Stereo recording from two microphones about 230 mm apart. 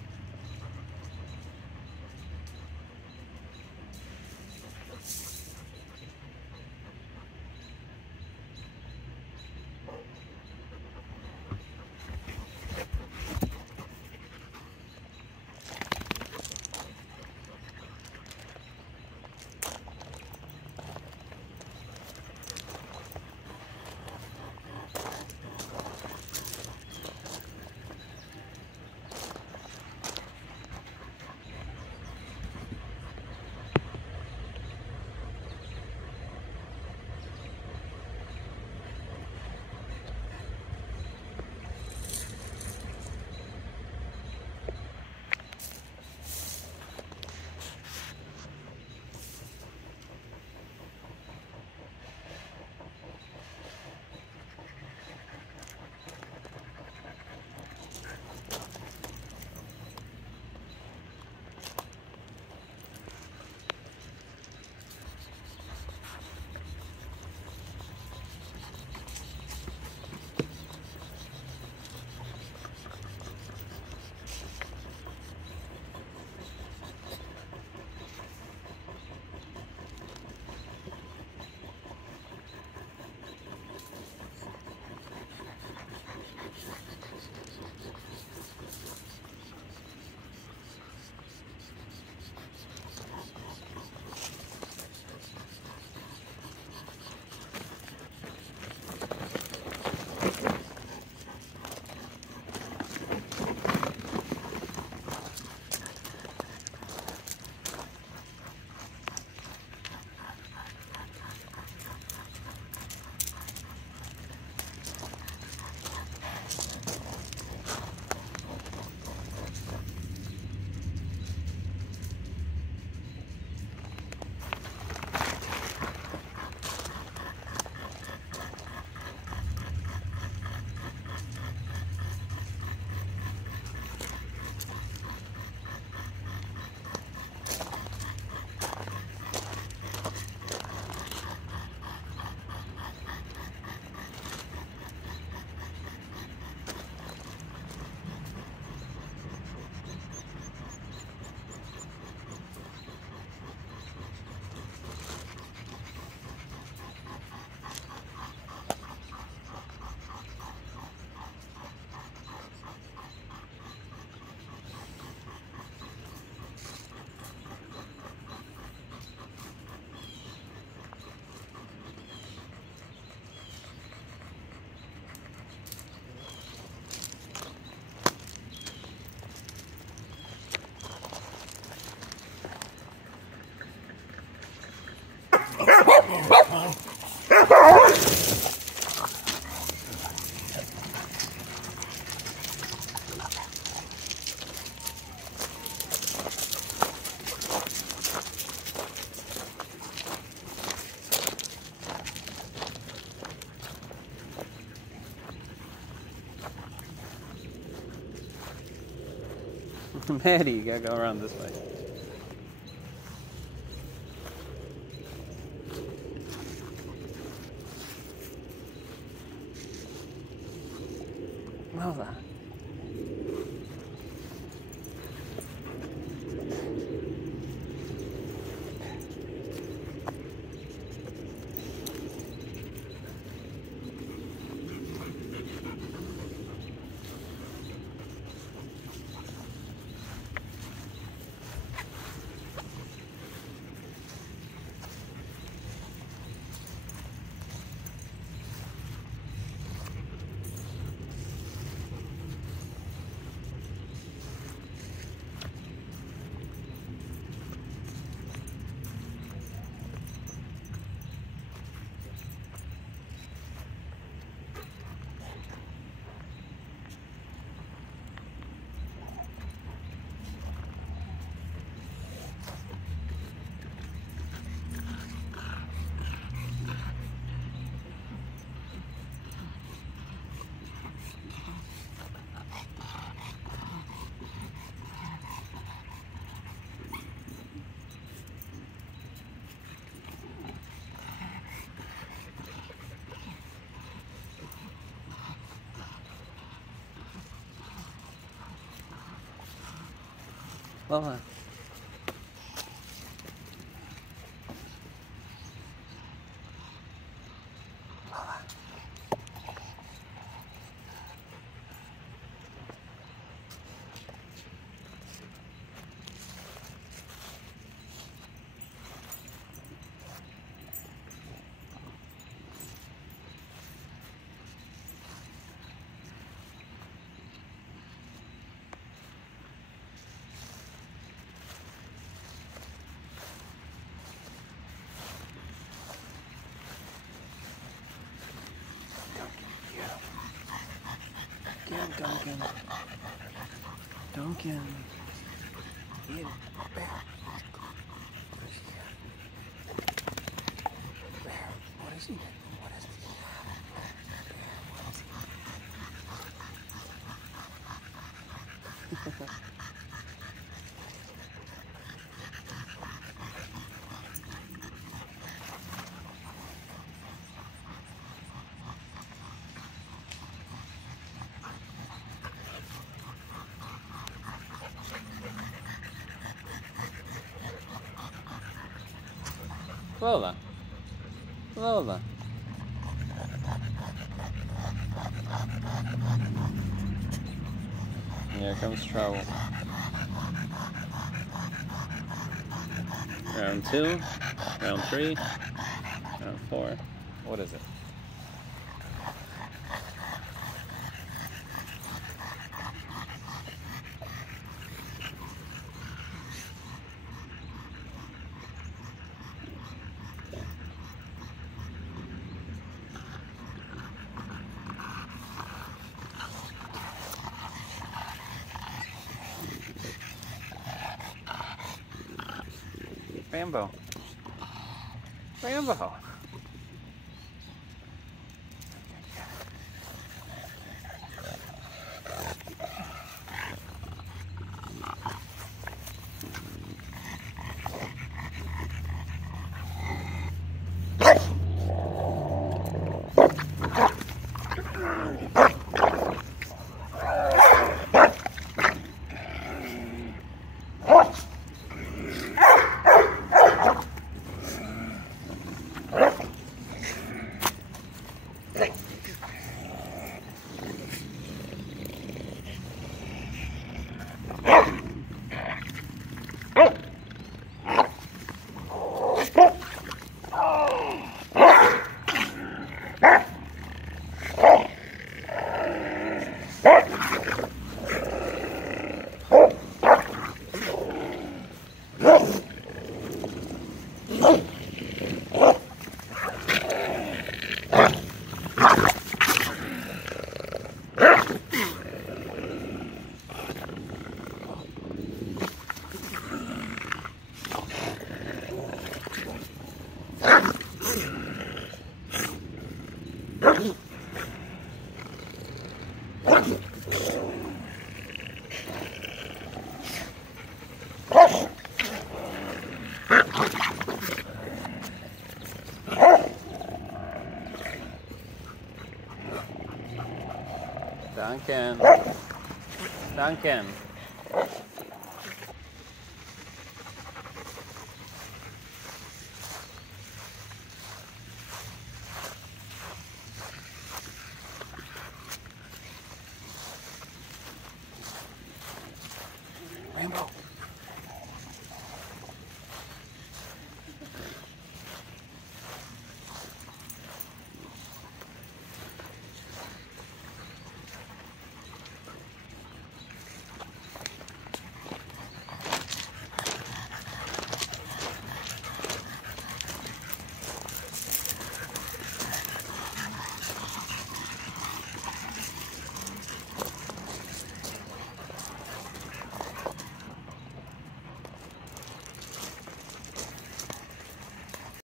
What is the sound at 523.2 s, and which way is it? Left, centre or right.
Speech, centre.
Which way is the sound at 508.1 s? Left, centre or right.
Centre.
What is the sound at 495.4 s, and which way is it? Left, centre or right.
Roaring cats, centre.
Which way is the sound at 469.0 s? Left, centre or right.
Centre.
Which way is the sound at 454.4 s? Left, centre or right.
Centre.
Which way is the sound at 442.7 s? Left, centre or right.
Centre.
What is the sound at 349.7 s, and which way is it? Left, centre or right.
Clip-clop, centre.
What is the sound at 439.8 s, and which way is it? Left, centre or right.
Dog, centre.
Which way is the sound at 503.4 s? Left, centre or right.
Centre.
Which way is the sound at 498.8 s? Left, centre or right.
Centre.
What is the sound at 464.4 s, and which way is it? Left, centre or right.
Dog, centre.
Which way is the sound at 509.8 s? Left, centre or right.
Centre.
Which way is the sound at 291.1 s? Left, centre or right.
Left.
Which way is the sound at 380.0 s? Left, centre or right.
Centre.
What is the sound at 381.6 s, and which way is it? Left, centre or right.
Speech, centre.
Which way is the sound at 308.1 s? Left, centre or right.
Centre.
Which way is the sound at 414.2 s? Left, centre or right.
Centre.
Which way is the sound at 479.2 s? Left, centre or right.
Centre.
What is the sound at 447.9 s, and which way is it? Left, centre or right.
Dog, centre.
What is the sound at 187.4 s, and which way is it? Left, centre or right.
Dog, centre.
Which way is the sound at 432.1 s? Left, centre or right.
Centre.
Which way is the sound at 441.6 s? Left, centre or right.
Centre.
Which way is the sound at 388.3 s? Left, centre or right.
Centre.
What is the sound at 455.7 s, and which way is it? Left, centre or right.
Dog, centre.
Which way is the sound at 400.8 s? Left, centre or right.
Left.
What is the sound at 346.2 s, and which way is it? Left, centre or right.
Dog, centre.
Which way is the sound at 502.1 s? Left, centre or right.
Centre.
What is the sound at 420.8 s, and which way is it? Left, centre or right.
Dog, centre.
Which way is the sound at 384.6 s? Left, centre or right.
Centre.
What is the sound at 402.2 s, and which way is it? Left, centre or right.
Dog, centre.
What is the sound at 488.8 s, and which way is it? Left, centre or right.
Dog, centre.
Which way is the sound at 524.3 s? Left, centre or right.
Centre.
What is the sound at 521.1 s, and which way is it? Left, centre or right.
Vehicle, centre.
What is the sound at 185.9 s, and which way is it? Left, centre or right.
Dog, left.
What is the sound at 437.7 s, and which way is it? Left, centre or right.
Dog, centre.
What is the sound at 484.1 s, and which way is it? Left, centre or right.
Dog, left.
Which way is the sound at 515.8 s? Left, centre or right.
Centre.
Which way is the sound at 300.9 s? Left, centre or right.
Centre.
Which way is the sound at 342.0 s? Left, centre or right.
Left.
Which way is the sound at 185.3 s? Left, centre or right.
Left.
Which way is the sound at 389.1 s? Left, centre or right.
Centre.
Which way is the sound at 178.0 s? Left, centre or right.
Centre.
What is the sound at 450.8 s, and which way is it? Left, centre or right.
Dog, centre.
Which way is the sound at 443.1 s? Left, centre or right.
Centre.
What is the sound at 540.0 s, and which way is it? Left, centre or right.
Dog, right.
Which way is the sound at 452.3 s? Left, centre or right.
Left.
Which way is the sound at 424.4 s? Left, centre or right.
Right.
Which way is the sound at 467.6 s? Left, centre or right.
Centre.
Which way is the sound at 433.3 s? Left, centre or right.
Centre.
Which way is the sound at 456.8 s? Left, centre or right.
Right.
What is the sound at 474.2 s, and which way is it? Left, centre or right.
Dog, centre.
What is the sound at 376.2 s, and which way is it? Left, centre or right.
Dog, left.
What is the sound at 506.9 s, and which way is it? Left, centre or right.
Dog, centre.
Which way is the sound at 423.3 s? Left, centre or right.
Centre.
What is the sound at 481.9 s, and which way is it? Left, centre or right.
Dog, centre.